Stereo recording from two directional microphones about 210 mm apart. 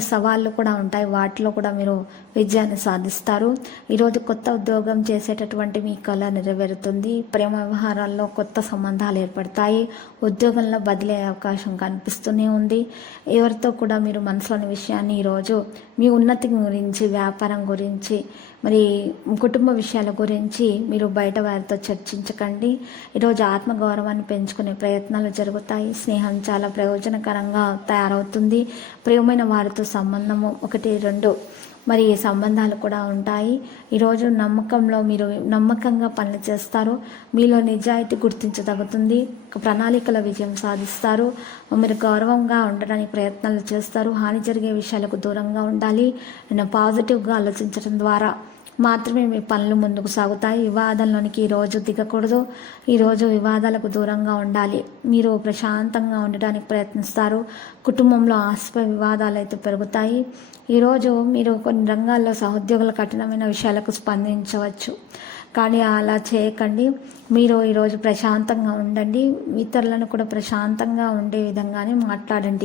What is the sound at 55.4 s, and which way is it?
A woman's voice, 50° left (ahead or behind).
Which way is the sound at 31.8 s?
45° left (ahead or behind).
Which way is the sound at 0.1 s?
45° left (ahead or behind).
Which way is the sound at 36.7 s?
45° left (ahead or behind).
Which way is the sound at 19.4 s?
50° left (ahead or behind).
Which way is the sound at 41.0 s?
45° left (ahead or behind).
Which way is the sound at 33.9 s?
45° left (ahead or behind).